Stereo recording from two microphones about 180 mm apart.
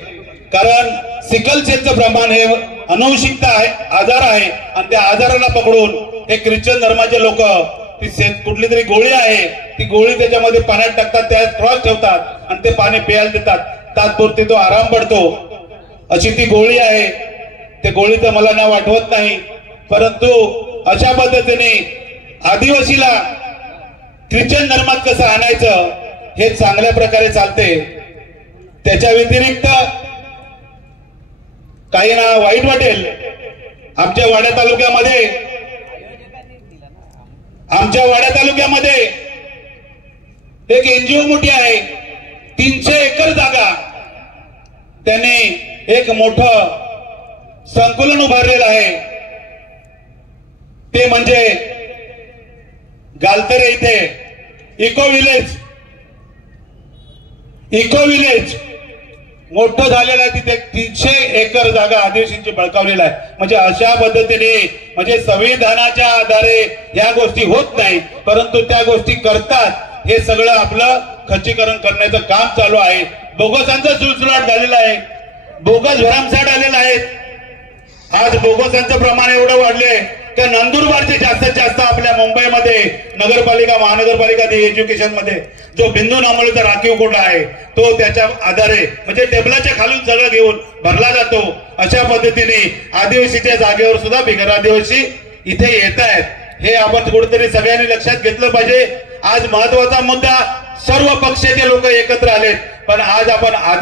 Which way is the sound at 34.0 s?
40° right (ahead or behind).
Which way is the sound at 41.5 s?
40° right (ahead or behind).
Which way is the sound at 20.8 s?
40° right (ahead or behind).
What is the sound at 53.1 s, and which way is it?
A man's voice, 40° right (ahead or behind).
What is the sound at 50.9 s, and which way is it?
A man's voice, 40° right (ahead or behind).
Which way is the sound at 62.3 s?
40° right (ahead or behind).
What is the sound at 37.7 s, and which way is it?
A man's voice, 40° right (ahead or behind).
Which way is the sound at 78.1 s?
45° right (ahead or behind).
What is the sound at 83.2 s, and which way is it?
A man's voice, 40° right (ahead or behind).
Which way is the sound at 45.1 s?
40° right (ahead or behind).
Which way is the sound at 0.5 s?
45° right (ahead or behind).